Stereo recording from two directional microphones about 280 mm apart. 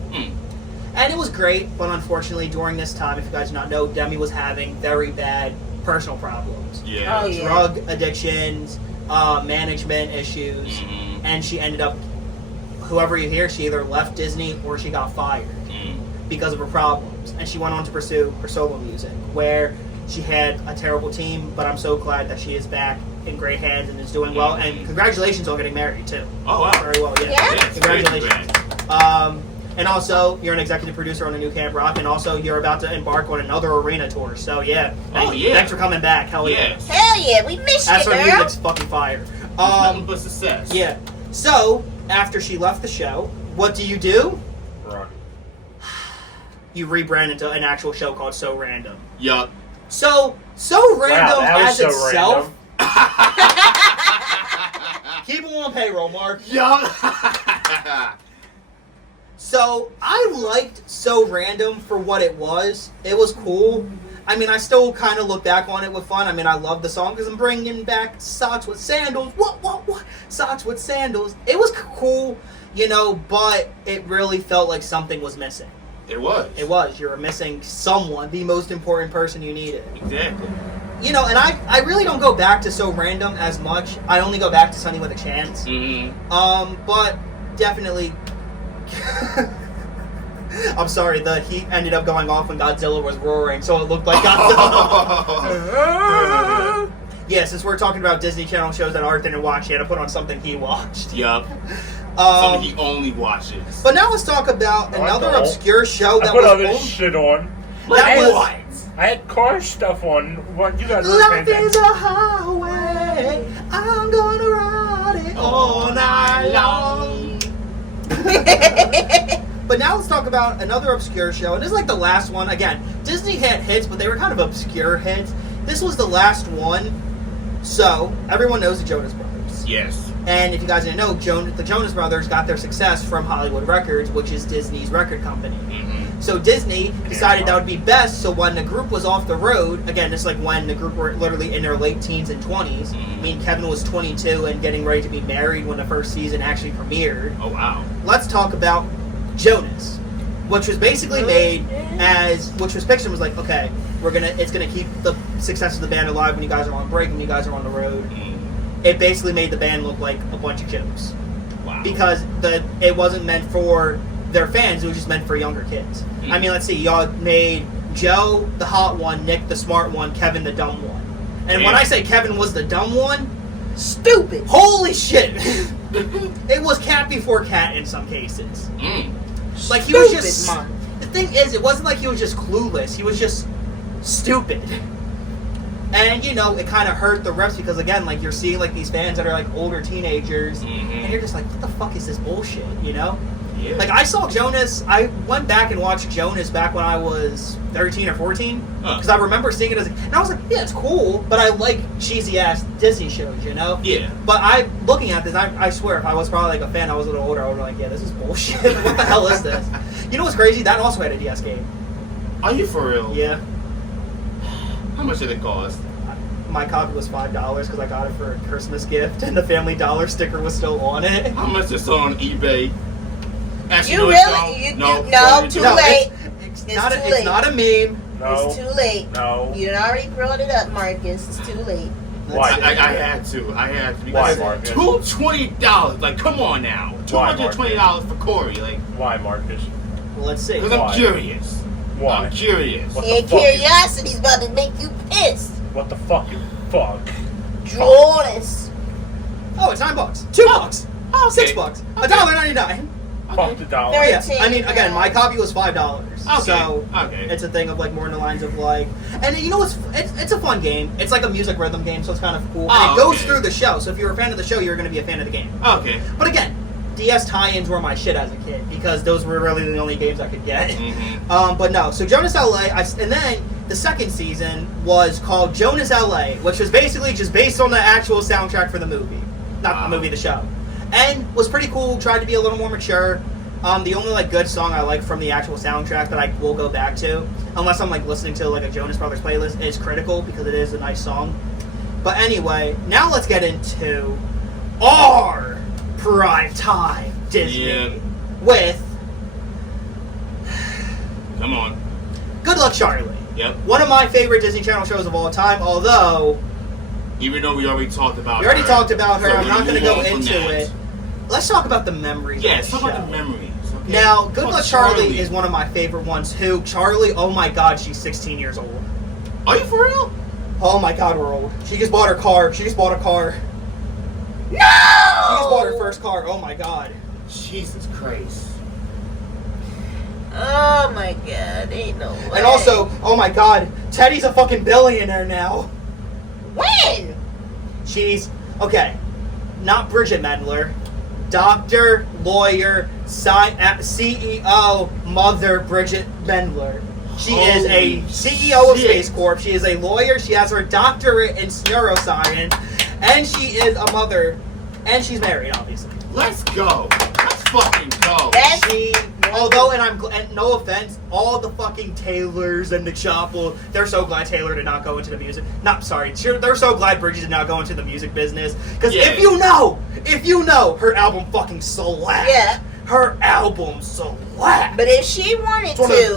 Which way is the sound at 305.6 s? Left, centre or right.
Centre.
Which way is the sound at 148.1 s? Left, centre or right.
Centre.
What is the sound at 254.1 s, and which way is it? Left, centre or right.
A woman's voice, centre.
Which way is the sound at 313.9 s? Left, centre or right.
Centre.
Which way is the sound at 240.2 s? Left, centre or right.
Centre.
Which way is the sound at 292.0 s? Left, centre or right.
Centre.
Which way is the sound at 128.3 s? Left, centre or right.
Centre.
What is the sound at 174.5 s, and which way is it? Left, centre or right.
Speech, centre.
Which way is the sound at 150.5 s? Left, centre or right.
Centre.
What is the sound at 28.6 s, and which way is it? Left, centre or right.
Typing, centre.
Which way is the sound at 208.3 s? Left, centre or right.
Centre.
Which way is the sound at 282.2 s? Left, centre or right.
Centre.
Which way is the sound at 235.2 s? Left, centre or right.
Centre.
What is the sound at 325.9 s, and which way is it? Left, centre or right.
A man's voice, centre.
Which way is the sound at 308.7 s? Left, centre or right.
Centre.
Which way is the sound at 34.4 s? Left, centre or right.
Centre.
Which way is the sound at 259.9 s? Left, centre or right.
Centre.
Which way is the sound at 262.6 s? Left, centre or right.
Centre.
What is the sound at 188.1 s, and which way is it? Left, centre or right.
A man's voice, centre.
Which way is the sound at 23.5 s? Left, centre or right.
Centre.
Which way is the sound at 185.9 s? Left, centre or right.
Centre.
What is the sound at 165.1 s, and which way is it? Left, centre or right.
Speech, centre.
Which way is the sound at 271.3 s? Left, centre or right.
Centre.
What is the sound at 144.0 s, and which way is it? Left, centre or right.
Speech, centre.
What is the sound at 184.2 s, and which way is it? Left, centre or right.
Speech, centre.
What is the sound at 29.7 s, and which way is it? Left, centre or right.
A man's voice, centre.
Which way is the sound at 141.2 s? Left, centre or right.
Centre.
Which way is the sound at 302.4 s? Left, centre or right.
Centre.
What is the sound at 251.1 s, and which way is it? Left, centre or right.
A man's voice, centre.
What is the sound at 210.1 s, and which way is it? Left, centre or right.
A man's voice, centre.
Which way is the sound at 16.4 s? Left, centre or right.
Centre.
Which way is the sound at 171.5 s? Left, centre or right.
Centre.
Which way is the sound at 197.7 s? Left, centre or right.
Centre.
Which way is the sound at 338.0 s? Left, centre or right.
Centre.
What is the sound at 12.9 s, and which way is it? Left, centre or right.
Speech, centre.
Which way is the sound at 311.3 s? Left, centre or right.
Centre.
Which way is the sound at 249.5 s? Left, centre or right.
Centre.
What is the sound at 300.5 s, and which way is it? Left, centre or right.
Gasp, centre.